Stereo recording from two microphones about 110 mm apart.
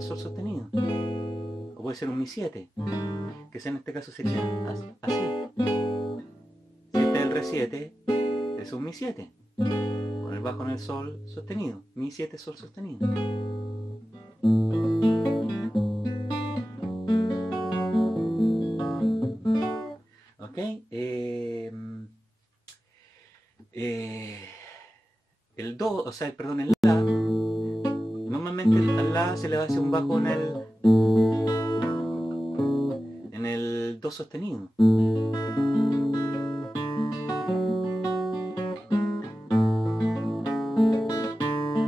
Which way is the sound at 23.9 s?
30° left (ahead or behind).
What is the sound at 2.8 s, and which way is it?
Guitar, 40° left (ahead or behind).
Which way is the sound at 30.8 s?
Centre (ahead or behind).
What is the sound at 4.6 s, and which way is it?
Guitar, 40° left (ahead or behind).